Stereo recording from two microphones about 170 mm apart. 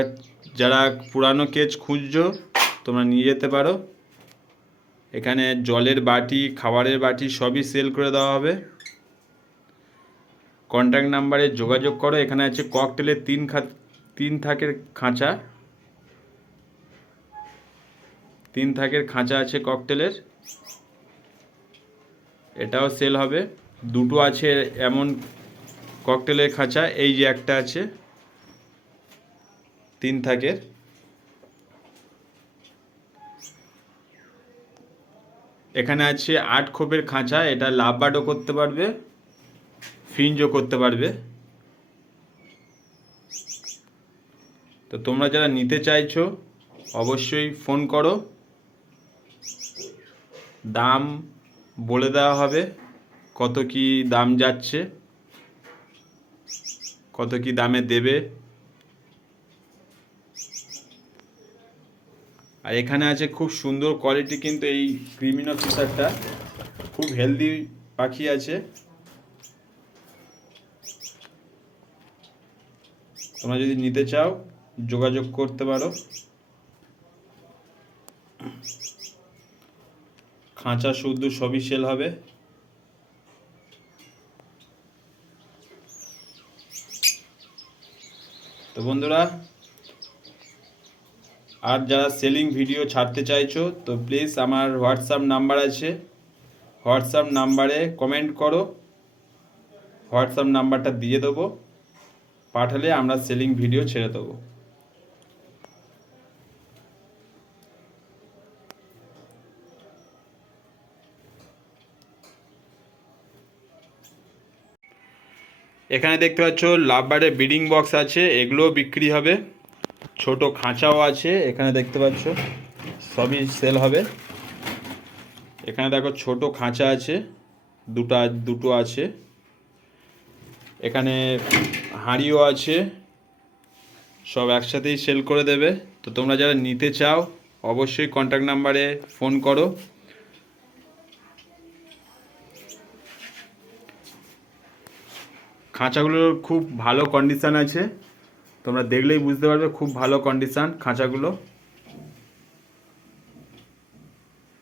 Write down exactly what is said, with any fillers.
যারা পুরানো কেচ খুঁজছো তোমরা নিয়ে যেতে পারো। এখানে জলের বাটি, খাবারের বাটি সবই সেল করে দেওয়া হবে। কন্ট্যাক্ট নাম্বারে যোগাযোগ করো। এখানে আছে ককটেলের তিন খা তিন থাকের খাঁচা, তিন থাকের খাঁচা আছে ককটেলের, এটাও সেল হবে। দুটো আছে এমন ককটেলের খাঁচা, এই যে একটা আছে তিন থাকের। এখানে আছে আট খোপের খাঁচা, এটা লাভ বার্ডও করতে পারবে, ফিঞ্জও করতে পারবে। তো তোমরা যারা নিতে চাইছো অবশ্যই ফোন করো, দাম বলে দেওয়া হবে কত কি দাম যাচ্ছে, কত কি দামে দেবে। আর এখানে আছে খুব সুন্দর কোয়ালিটি, কিন্তু এই ক্রিমিনো ফিশারটা খুব হেলদি পাখি আছে। তোমরা যদি নিতে চাও যোগাযোগ করতে পারো। খাঁচা শুদ্ধ সবই সেল হবে। তো বন্ধুরা, আর যারা সেলিং ভিডিও ছাড়তে চাইছো তো প্লিজ আমার হোয়াটসঅ্যাপ নাম্বার আছে, হোয়াটসঅ্যাপ নাম্বারে কমেন্ট করো, হোয়াটসঅ্যাপ নাম্বারটা দিয়ে দেবো, পাঠালে আমরা সেলিং ভিডিও ছেড়ে দেবো। এখানে দেখতে পাচ্ছ লাভবার্ডের ব্রিডিং বক্স আছে, এগুলোও বিক্রি হবে। ছোট খাঁচাও আছে, এখানে দেখতে পাচ্ছ সবই সেল হবে। এখানে দেখো ছোট খাঁচা আছে, দুটো দুটো আছে। এখানে হাঁড়িও আছে, সব একসাথেই সেল করে দেবে। তো তোমরা যারা নিতে চাও অবশ্যই কন্ট্যাক্ট নাম্বারে ফোন করো। খাঁচাগুলোর খুব ভালো কন্ডিশান আছে, তোমরা দেখলেই বুঝতে পারবে খুব ভালো কন্ডিশান খাঁচাগুলো।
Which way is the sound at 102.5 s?
5° left (ahead or behind).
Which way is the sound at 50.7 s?
10° left (ahead or behind).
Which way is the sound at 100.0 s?
5° left (ahead or behind).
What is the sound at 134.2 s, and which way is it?
Speech, 5° right (ahead or behind).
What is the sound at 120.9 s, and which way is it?
Speech, 5° right (ahead or behind).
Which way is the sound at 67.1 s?
5° left (ahead or behind).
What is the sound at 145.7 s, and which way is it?
A man's voice, centre (ahead or behind).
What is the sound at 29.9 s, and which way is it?
Speech, centre (ahead or behind).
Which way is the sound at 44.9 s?
5° left (ahead or behind).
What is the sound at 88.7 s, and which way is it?
A man's voice, 5° left (ahead or behind).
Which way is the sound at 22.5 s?
5° left (ahead or behind).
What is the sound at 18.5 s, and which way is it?
Speech, 10° left (ahead or behind).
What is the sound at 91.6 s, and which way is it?
A man's voice, 5° left (ahead or behind).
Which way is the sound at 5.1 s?
Centre (ahead or behind).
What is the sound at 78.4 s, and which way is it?
Music, 5° right (ahead or behind).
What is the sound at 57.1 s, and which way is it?
Speech, centre (ahead or behind).